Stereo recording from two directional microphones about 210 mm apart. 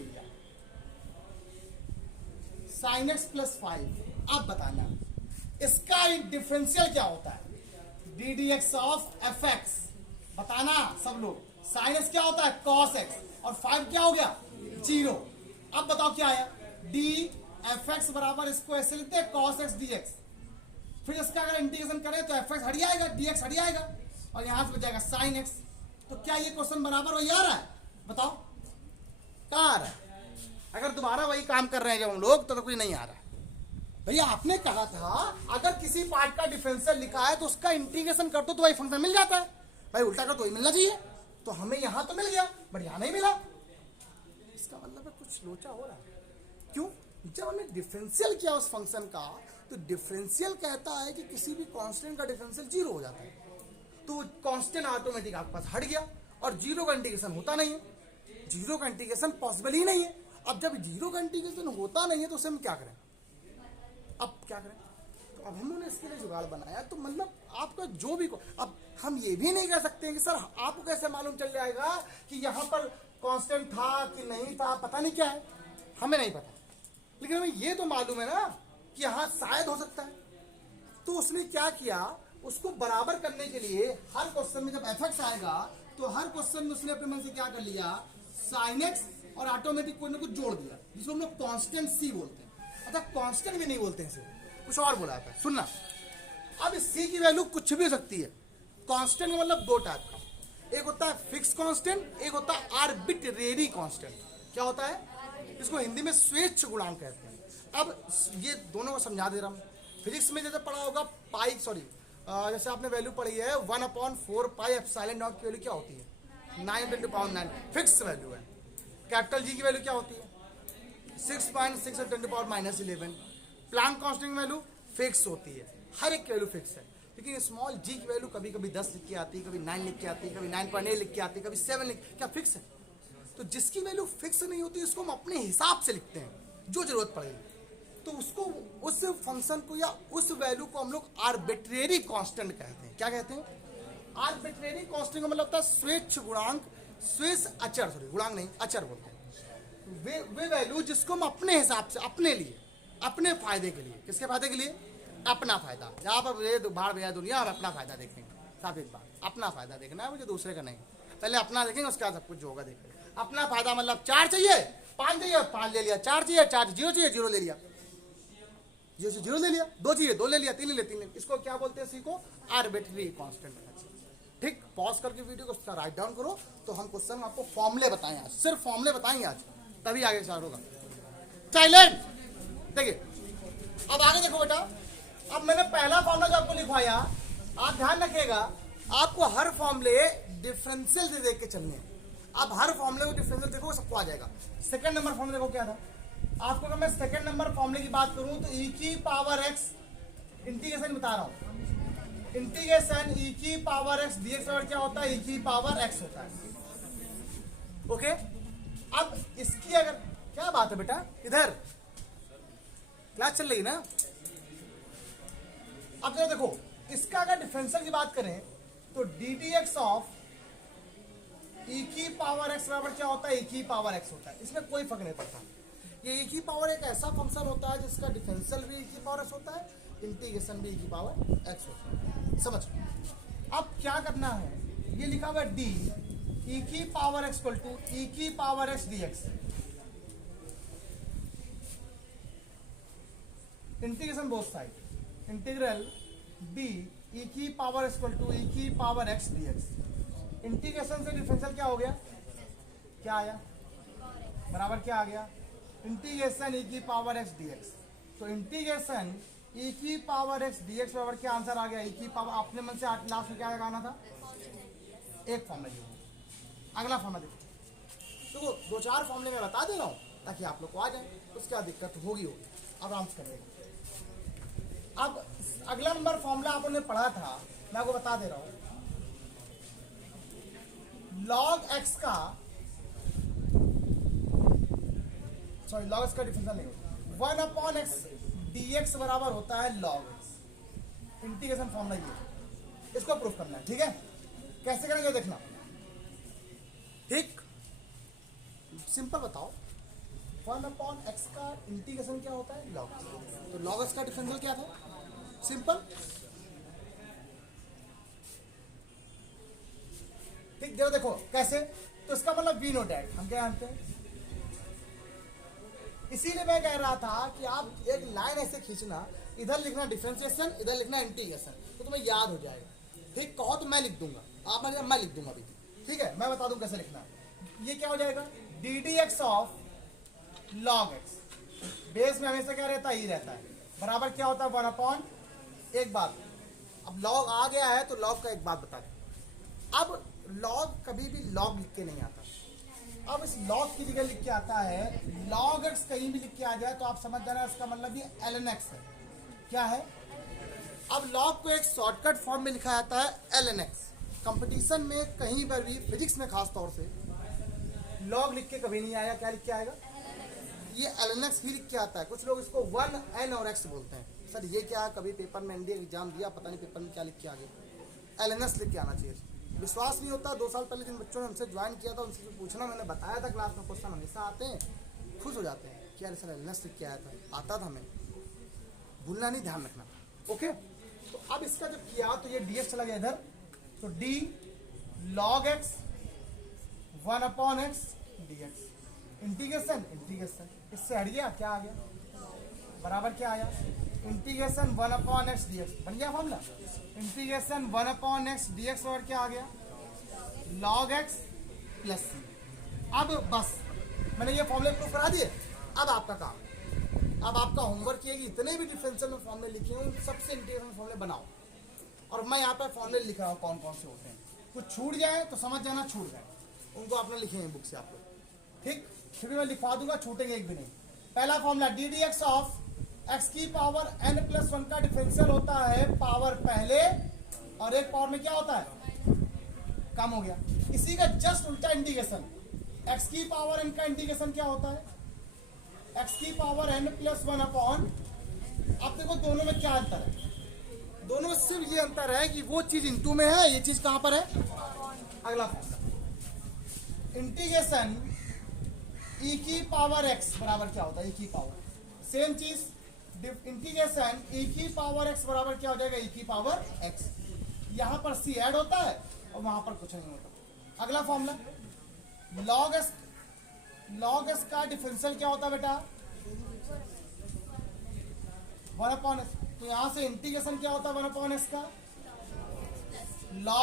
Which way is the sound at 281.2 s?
10° left (ahead or behind).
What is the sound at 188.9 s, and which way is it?
A man's voice, 5° left (ahead or behind).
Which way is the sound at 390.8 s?
10° left (ahead or behind).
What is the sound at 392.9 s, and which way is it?
Speech, 10° left (ahead or behind).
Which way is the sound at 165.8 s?
Centre (ahead or behind).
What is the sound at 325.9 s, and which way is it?
A woman's voice, 15° left (ahead or behind).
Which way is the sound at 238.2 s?
Centre (ahead or behind).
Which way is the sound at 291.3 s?
10° left (ahead or behind).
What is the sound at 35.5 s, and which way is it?
A woman's voice, 10° right (ahead or behind).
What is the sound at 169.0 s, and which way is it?
A man's voice, 20° right (ahead or behind).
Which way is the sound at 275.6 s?
5° left (ahead or behind).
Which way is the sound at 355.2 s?
20° right (ahead or behind).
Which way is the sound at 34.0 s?
30° right (ahead or behind).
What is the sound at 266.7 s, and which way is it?
A woman's voice, centre (ahead or behind).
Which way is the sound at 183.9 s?
25° left (ahead or behind).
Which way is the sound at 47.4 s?
10° right (ahead or behind).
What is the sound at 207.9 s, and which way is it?
A man's voice, 10° left (ahead or behind).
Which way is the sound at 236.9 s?
Centre (ahead or behind).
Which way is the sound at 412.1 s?
20° left (ahead or behind).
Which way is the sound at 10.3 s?
30° left (ahead or behind).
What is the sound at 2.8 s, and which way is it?
A woman's voice, 25° left (ahead or behind).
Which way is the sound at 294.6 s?
15° left (ahead or behind).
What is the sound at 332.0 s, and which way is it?
Speech, 10° left (ahead or behind).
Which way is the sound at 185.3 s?
5° right (ahead or behind).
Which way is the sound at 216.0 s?
Centre (ahead or behind).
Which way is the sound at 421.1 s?
20° left (ahead or behind).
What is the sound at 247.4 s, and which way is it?
Speech, 5° right (ahead or behind).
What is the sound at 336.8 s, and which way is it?
A man's voice, 20° left (ahead or behind).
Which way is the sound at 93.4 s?
30° left (ahead or behind).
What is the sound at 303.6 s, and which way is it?
Speech, 25° right (ahead or behind).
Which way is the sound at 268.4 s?
25° left (ahead or behind).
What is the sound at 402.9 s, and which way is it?
A man's voice, 10° left (ahead or behind).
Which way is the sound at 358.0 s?
10° right (ahead or behind).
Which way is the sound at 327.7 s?
10° left (ahead or behind).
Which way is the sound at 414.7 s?
25° left (ahead or behind).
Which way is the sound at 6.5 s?
25° left (ahead or behind).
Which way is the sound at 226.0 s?
10° left (ahead or behind).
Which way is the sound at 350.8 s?
25° left (ahead or behind).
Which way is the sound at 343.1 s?
15° left (ahead or behind).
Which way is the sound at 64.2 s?
10° right (ahead or behind).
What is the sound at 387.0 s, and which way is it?
Speech, 10° left (ahead or behind).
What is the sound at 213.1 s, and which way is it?
Speech, 10° left (ahead or behind).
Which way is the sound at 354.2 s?
20° right (ahead or behind).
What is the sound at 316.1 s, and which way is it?
A woman's voice, 10° left (ahead or behind).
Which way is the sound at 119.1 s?
5° right (ahead or behind).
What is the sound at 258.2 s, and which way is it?
Speech, 10° right (ahead or behind).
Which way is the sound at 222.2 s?
Centre (ahead or behind).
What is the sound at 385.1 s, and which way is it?
Speech, 10° left (ahead or behind).